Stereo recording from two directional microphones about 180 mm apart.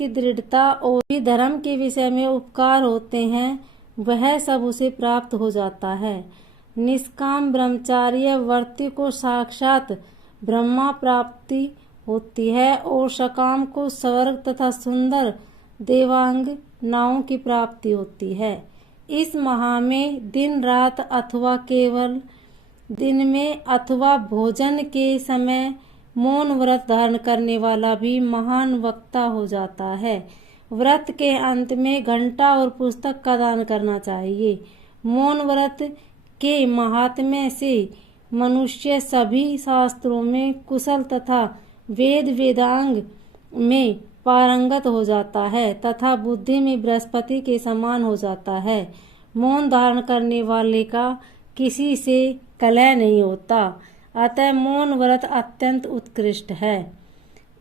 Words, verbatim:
की दृढ़ता और भी धर्म के विषय में उपकार होते हैं, वह सब उसे प्राप्त हो जाता है। निष्काम ब्रह्मचार्य वर्ती को साक्षात ब्रह्मा प्राप्ति होती है और सकाम को स्वर्ग तथा सुंदर देवांगनाओं की प्राप्ति होती है। इस माह में दिन रात अथवा केवल दिन में अथवा भोजन के समय मौन व्रत धारण करने वाला भी महान वक्ता हो जाता है। व्रत के अंत में घंटा और पुस्तक का दान करना चाहिए। मौन व्रत के महात्म्य से मनुष्य सभी शास्त्रों में कुशल तथा वेद वेदांग में पारंगत हो जाता है तथा बुद्धि में बृहस्पति के समान हो जाता है। मौन धारण करने वाले का किसी से कलह नहीं होता, अतः मौन व्रत अत्यंत उत्कृष्ट है।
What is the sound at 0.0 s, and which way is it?
Speech, 30° right (ahead or behind).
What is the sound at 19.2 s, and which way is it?
Speech, 30° right (ahead or behind).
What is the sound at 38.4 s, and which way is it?
A woman's voice, 30° right (ahead or behind).